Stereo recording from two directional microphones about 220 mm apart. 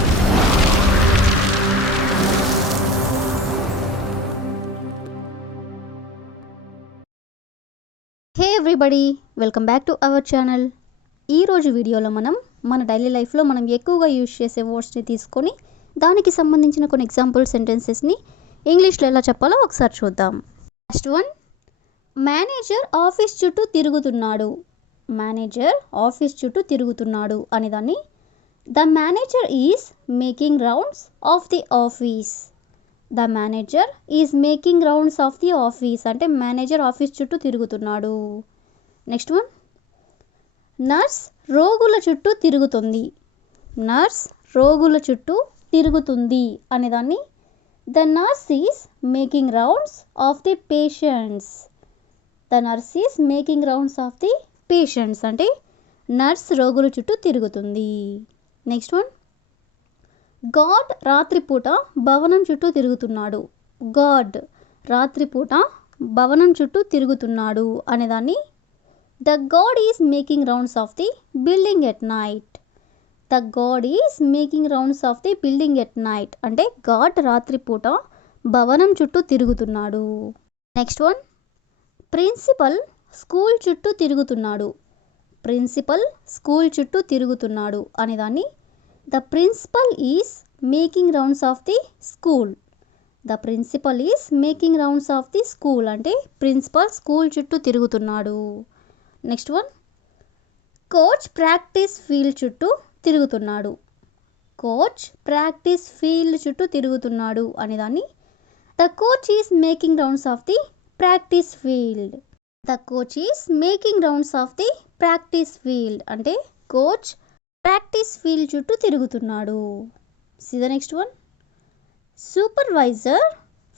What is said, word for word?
Hey everybody, welcome back to our channel. ఈరోజు వీడియోలో మనం మన డైలీ లైఫ్లో మనం ఎక్కువగా యూజ్ చేసే వర్డ్స్ని తీసుకొని దానికి సంబంధించిన కొన్ని ఎగ్జాంపుల్ సెంటెన్సెస్ని ఇంగ్లీష్లో ఎలా చెప్పాలో ఒకసారి చూద్దాం. ఫస్ట్ వన్, మేనేజర్ ఆఫీస్ చుట్టూ తిరుగుతున్నాడు. మేనేజర్ ఆఫీస్ చుట్టూ తిరుగుతున్నాడు అనేదాన్ని the manager is making rounds of the office. The manager is making rounds of the office అంటే మేనేజర్ ఆఫీస్ చుట్టూ తిరుగుతున్నాడు. నెక్స్ట్ వన్, నర్స్ రోగుల చుట్టూ తిరుగుతుంది. నర్స్ రోగుల చుట్టూ తిరుగుతుంది అనేదాన్ని the nurse is making rounds of the patients. The nurse is making rounds of the patients అంటే నర్స్ రోగుల చుట్టూ తిరుగుతుంది. నెక్స్ట్ వన్, గాడ్ రాత్రిపూట భవనం చుట్టూ తిరుగుతున్నాడు. గాడ్ రాత్రిపూట భవనం చుట్టూ తిరుగుతున్నాడు అనేదాన్ని the God is making rounds of the building at night. The God is making rounds of the building at night అంటే గాడ్ రాత్రిపూట భవనం చుట్టూ తిరుగుతున్నాడు. నెక్స్ట్ వన్, ప్రిన్సిపల్ స్కూల్ చుట్టూ తిరుగుతున్నాడు. ప్రిన్సిపల్ స్కూల్ చుట్టూ తిరుగుతున్నాడు అనేదాన్ని the principle is making rounds of the school. The principle is making rounds of the school అంటే ప్రిన్సిపల్ స్కూల్ చుట్టూ తిరుగుతున్నాడు. Next one, coach practice field చుట్టూ తిరుగుతున్నాడు. కోచ్ ప్రాక్టీస్ ఫీల్డ్ చుట్టూ తిరుగుతున్నాడు అనేదాన్ని the coach is making rounds of the practice field. The coach is making rounds of the practice field అంటే coach practice field చుట్టూ తిరుగుతున్నాడు. See the next one, supervisor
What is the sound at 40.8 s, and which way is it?
A child's voice, 35° left (ahead or behind).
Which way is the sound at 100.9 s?
40° left (ahead or behind).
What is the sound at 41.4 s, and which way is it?
A woman's voice, 30° left (ahead or behind).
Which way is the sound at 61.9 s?
35° left (ahead or behind).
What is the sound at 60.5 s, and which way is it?
A woman's voice, 30° left (ahead or behind).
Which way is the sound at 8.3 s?
40° left (ahead or behind).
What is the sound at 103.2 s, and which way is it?
Speech, 35° left (ahead or behind).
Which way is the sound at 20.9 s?
40° left (ahead or behind).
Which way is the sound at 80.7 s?
45° left (ahead or behind).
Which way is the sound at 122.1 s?
35° left (ahead or behind).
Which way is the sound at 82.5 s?
40° left (ahead or behind).